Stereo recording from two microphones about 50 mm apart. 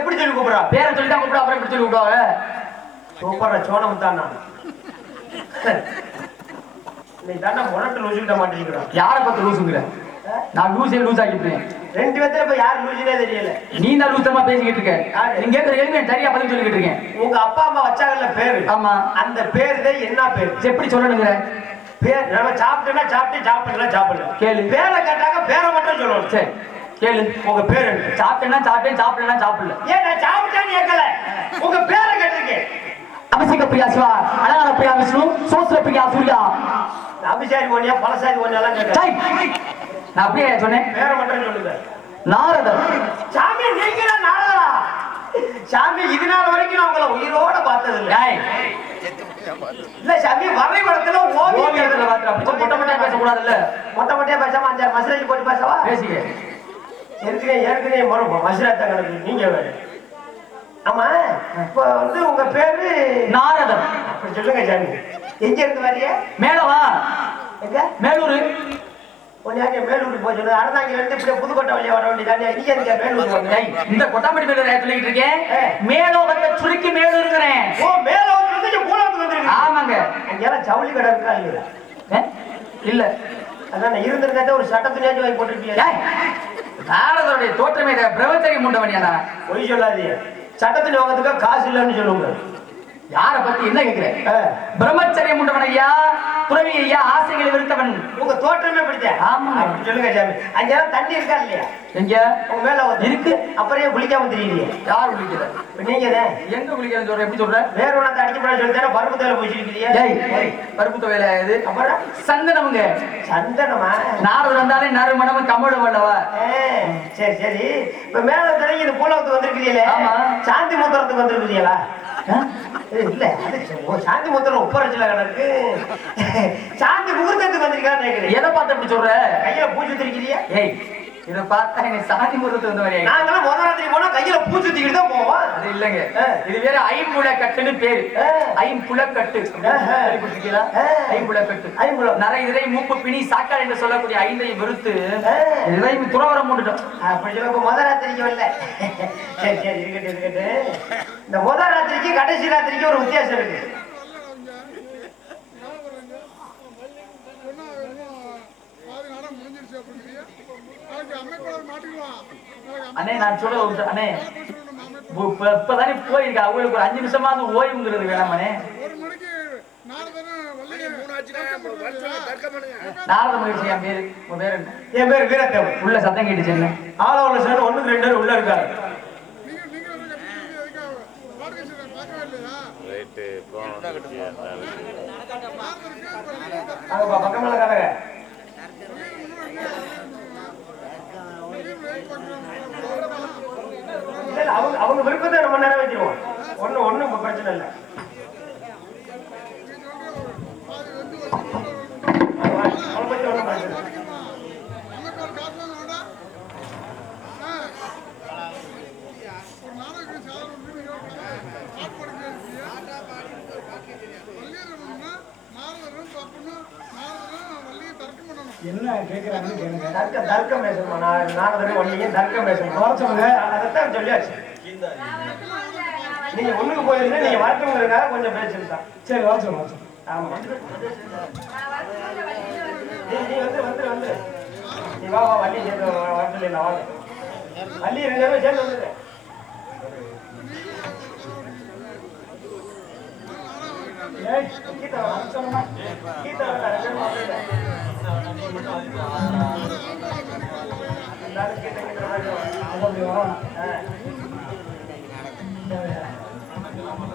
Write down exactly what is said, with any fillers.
எப்படி சொல்லி கூப்பிடுறா? பேரை சொல்லி தான் கூப்பிடுறா, அப்புறம் எப்படி சொல்லி கூப்பிடுவாங்க? சூப்பரா சோனம் தான் நான். நீ தானே முரட்டு லூசுக்கிட்ட மாட்டேங்கிறா. யாரை பார்த்து லூசுங்கிற? நான் லூசே லூஸ் ஆகிட்டேன். ரெண்டு பேர்த்துல இப்ப யார் லூசுனே தெரியல. நீ தான் லூசமா பேசிக்கிட்டு இருக்க. நீங்க கேக்குற கேள்வி சரியா பதில் சொல்லிக்கிட்டு இருக்கேன். உங்க அப்பா அம்மா வச்சாங்கல்ல பேரு, ஆமா, அந்த பேரு என்ன பேரு? எப்படி சொல்லணுங்கிற? பேர் நம்ம சாப்பிட்டேன்னா சாப்பிட்டு சாப்பிடலாம் சாப்பிடல. கேளு. பேரை கேட்டாங்க பேரை மட்டும் சொல்லணும். சரி கேளு. உங்க பேரு சாப்பிட்டேன்னா சாப்பிட்டேன் சாப்பிடலாம் சாப்பிடல. ஏன் நான் சாப்பிட்டேன்னு கேட்கல, உங்க பேரை கேட்டிருக்கேன். அபிஷேக பிரியா சிவா, அழகான பிரியா விஷ்ணு, சோஸ்திர பிரியா சூர்யா. அபிஷேகி ஒன்னியா பலசாதி ஒன்னியெல்லாம் கேட்டேன். நான் அப்படியே சொன்னேன். பேரை மட்டும் சொல்லுங்க. நாரதர். சாமி நீங்க நாரதரா? சாமி இது நாள் வரைக்கும் நான் உங்களை உயிரோட பார்த்தது இல்லை. இல்ல சாமி வரைபடத்துல ஓவியத்துல பார்த்தா மொட்டை மொட்டையா பேசக்கூடாது. இல்ல மொட்டை மொட்டையா பேசாம அஞ்சாறு மசரேஜ் போட்டு பேசவா? பேசிக்க. ஏற்கனவே ஏற்கனவே மறுப்போம் மசராத்தா கிடக்கு. நீங்க வேறு. ஆமா இப்ப வந்து உங்க பேரு நாரதர். அப்படி சொல்லுங்க சாமி. எங்க இருந்து வரிய? மேலவா? எங்க? மேலூர். ஒன்னாங்க மேலூருக்கு போய் சொல்லுங்க. அறந்தாங்க இருந்து இப்படி புதுக்கோட்டை வழியா வர வேண்டியதானே. நீங்க எங்க மேலூர் வந்து? இந்த கொட்டாம்படி மேலூர் சொல்லிட்டு இருக்கேன். மேலோகத்தை சுருக்கி மேலூருங்கிறேன். ஓ மேலோகத்துல இருந்து பூலோகத்துக்கு வந்துருக்கீங்க? ஆமாங்க. அங்கெல்லாம் ஜவுளி கடை இருக்கா இல்லையா? இல்ல அதான் இருந்திருந்தா ஒரு சட்ட துணியாச்சும் வாங்கி போட்டுருக்கீங்க. நாரதருடைய தோற்றமே பிரம்மச்சரிய முண்டவனியானா? பொய் சொல்லாதீங்க. சட்டத்துணி வாங்கிறதுக்கு காசு இல்லைன்னு சொல்லுங்க. யார பத்தி என்ன கேக்குற? பிரம்மச்சரிய முண்டவன் ஐயா, துறவி ஐயா, ஆசைகளை வெறுத்தவன். உங்க தோற்றமே பிடிச்ச? ஆமா. சொல்லுங்க சாமி. அங்கெல்லாம் தண்ணி இருக்கா இல்லையா? எங்க? உங்க மேல இருக்கு. அப்புறம் குளிக்காம தெரியலையே. யார் குளிக்கல? நீங்க தான். எங்க குளிக்கலன்னு சொல்ற? எப்படி சொல்ற? வேற ஒண்ணு அடிக்க போறேன்னு சொல்லிட்டா பருப்பு தோலை போயிச்சிருக்கீங்க. ஏய் பருப்பு தோலை இது அப்புறம் சந்தனமுங்க. சந்தனமா? நாரதர் வந்தாலே நறு மணம கமழும் அல்லவா? சரி சரி. இப்ப மேல தொடங்கி இந்த பூலோகத்துக்கு வந்திருக்கீங்களே. ஆமா. சாந்தி மூத்திரத்துக்கு வந்திருக்கீங்களா? இல்ல அது சாந்தி மூத்திரம் உப்பரச்சுல கிடக்கு. சாந்தி முகூர்த்தத்துக்கு வந்திருக்கான்னு நினைக்கிறேன். எதை பார்த்து அப்படி சொல்ற? கையில பூச்சி திரிக்கிறியா? ஏய் இதை பார்த்தா எனக்கு சாந்தி முகூர்த்தத்துக்கு வந்து வரையா? நாங்களாம் முதல் ராத்திரி போனா கையில பூச்சி திக்கிட்டு தான் போவோம். அது இல்லைங்க, இது வேற ஐம்புலக்கட்டுன்னு பேரு. ஐம்புலக்கட்டு ஐம்புலக்கட்டு ஐம்புல நரை இறை மூப்பு பிணி சாக்காடு என்று சொல்லக்கூடிய ஐந்தையும் வெறுத்து இதையும் துறவரம் போட்டுட்டோம். அப்படி சொல்ல முதல் ராத்திரிக்கு வரல. சரி சரி இருக்கட்டு இருக்கட்டு. இந்த முதல் ராத்திரிக்கு கடைசி ராத்திரிக்கு ஒரு வித்தியாசம் இருக்கு. அண்ணே நான் சொல்ல அண்ணே இப்பதானே போயிருக்கா, அவங்களுக்கு ஒரு அஞ்சு நிமிஷமாவது ஓய்வுங்கிறது வேணாமண்ணே. நாரத மகிழ்ச்சி என் பேரு. உன் பேரு என்ன? என் பேரு வீரத்தேவன். உள்ள சத்தம் கேட்டுச்சு. ஆள உள்ள சேர்ந்து ஒண்ணுக்கு ரெண்டு பேரும் உள்ள இருக்காரு. பக்கமல்ல காரங்க அவங்க அவங்க விருப்பத்தை நம்ம நேரம் வச்சிருவோம். ஒண்ணு ஒண்ணு பிரச்சனை இல்லை. என்ன கேட்கிறாங்கன்னு கேளுங்க. தர்க்க தர்க்கம் பேசணுமா? நான் நானதே ஒன்றிங்க தர்க்கம் பேசணும். வர சொல்லுங்க. அதைத்தான் சொல்லியாச்சு. நீங்க ஒண்ணுக்கு போயிருந்தா நீங்க வரட்டுங்கிறதுக்காக கொஞ்சம் பேசிருக்கா. சரி வர சொல்லுங்க. ஆமா நீ வந்து வந்து வந்து நீ வா வா வண்டி சேர்ந்து வரல. இல்லை வாங்க வண்டி ரெண்டு பேரும் சேர்ந்து வந்துடு. கீதா வர சொல்லுமா? கீதா எல்லாரும்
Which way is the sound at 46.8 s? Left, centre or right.
Centre.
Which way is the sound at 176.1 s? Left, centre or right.
Left.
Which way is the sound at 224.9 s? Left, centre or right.
Centre.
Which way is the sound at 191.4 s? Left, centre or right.
Centre.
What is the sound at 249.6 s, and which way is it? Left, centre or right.
Chatter, centre.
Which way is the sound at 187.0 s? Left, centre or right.
Centre.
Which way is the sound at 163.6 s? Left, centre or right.
Centre.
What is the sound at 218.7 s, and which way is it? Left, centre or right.
A man's voice, centre.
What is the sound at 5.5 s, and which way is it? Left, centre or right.
A man's voice, centre.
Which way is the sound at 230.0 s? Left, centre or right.
Centre.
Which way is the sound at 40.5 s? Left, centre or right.
Centre.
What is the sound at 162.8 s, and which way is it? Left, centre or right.
Speech, centre.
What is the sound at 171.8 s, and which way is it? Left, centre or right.
Speech, centre.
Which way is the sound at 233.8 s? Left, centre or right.
Centre.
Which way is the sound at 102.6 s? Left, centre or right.
Centre.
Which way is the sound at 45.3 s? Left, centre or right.
Centre.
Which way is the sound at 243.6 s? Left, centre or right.
Centre.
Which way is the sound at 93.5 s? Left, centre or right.
Centre.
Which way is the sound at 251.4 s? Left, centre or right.
Centre.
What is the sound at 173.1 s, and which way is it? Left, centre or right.
A man's voice, centre.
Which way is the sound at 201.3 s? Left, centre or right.
Centre.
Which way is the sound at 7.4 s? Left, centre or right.
Centre.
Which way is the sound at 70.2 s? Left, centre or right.
Centre.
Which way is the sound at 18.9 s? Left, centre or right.
Centre.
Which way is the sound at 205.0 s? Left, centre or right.
Centre.